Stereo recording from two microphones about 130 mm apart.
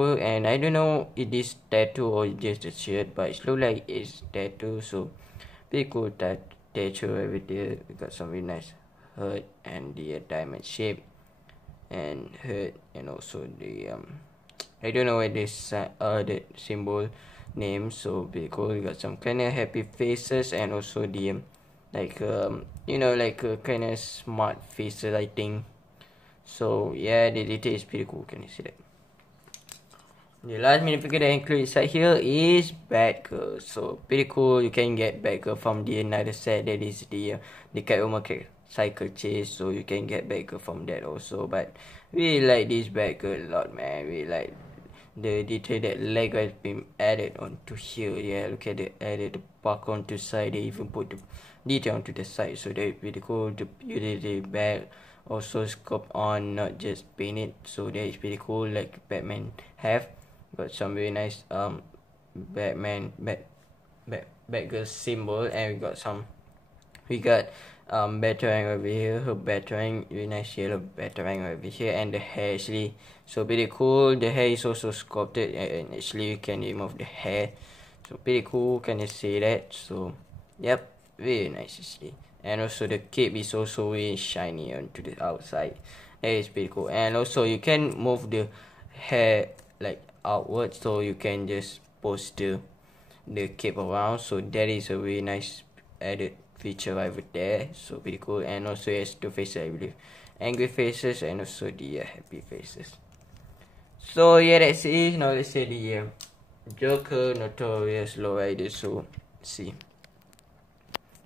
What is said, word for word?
and I don't know it is tattoo or just a shirt, but it looks like it's tattoo. So pretty cool that tattoo over there. We got some really nice heart and the uh, diamond shape and heart, and also the um I don't know what this uh the symbol name. So pretty cool. We got some kind of happy faces and also the um, like um you know like a kind of smart faces, I think. So yeah, the detail is pretty cool. Can you see that? The last minifigure that included inside here is Batgirl. So pretty cool. You can get Batgirl from the another set, that is the uh, the Catwoman Cycle Chase. So you can get Batgirl from that also. But we like this Batgirl a lot, man. We like the detail that Lego has been added onto here. Yeah, look at the added the park onto side. They even put the detail onto the side. So that's pretty cool. The utility bag also scope on, not just painted. So that is pretty cool, like Batman have. Got some very nice um Batman Bat Bat Batgirl symbol, and we got some we got um Batarang over here. Her Batarang, very nice yellow Batarang over here, and the hair actually so pretty cool. The hair is also sculpted, and actually you can remove the hair. So pretty cool, can you see that? So yep, very nice actually. And also the cape is also very shiny onto the outside. That is pretty cool. And also you can move the hair like outward, so you can just post the the cape around. So that is a very nice added feature over there. So pretty cool. And also it has two faces, I believe, angry faces and also the uh, happy faces. So yeah, that's it. Now let's say the uh, Joker Notorious Lowrider. So see.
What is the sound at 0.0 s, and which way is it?
Speech, 5° left (ahead or behind).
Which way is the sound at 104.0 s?
10° left (ahead or behind).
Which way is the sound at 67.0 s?
5° left (ahead or behind).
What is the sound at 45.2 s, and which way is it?
Speech, 5° left (ahead or behind).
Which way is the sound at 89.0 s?
Centre (ahead or behind).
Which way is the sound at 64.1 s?
5° right (ahead or behind).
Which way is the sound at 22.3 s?
5° left (ahead or behind).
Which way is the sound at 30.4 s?
10° left (ahead or behind).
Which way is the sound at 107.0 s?
Centre (ahead or behind).